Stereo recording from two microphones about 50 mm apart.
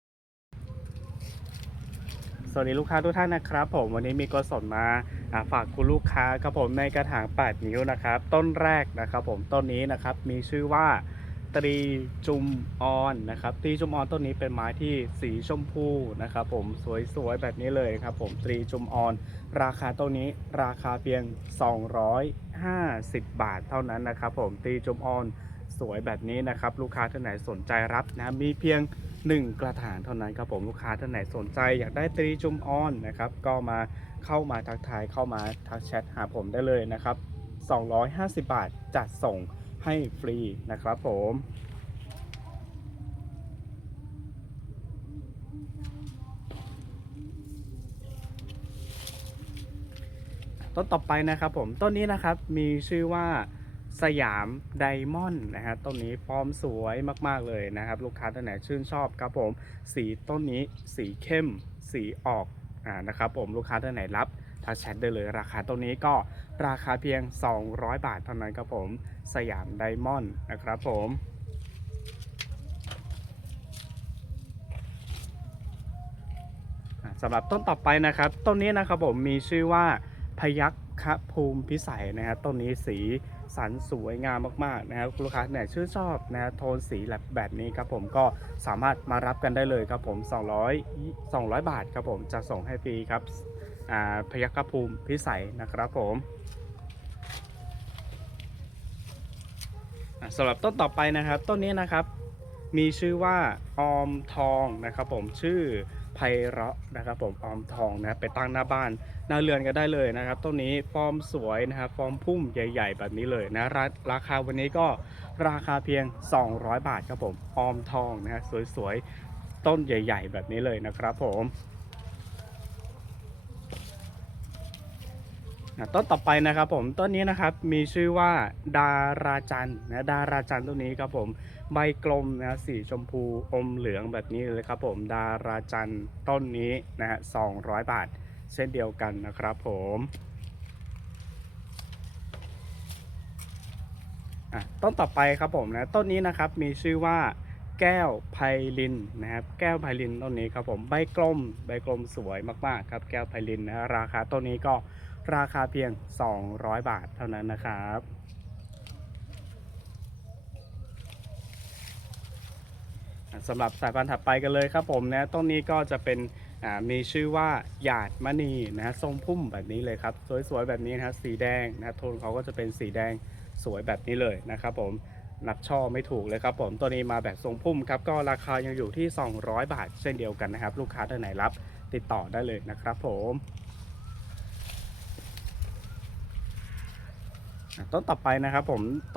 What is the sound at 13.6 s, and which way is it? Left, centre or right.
Speech, right.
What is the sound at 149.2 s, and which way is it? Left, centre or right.
Speech, centre.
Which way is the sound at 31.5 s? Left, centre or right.
Centre.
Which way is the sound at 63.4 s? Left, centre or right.
Right.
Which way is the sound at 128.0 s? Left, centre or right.
Centre.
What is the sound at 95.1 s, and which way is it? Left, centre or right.
Speech, right.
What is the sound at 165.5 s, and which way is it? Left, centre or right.
Speech, right.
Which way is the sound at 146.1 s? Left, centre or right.
Right.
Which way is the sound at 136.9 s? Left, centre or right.
Right.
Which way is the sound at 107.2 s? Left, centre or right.
Right.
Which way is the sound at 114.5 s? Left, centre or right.
Right.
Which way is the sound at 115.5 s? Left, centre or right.
Right.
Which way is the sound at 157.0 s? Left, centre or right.
Right.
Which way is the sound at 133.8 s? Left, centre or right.
Centre.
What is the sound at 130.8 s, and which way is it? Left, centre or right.
Speech, centre.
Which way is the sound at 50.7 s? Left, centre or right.
Right.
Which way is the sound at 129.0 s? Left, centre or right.
Right.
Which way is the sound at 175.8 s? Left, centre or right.
Centre.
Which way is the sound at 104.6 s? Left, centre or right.
Right.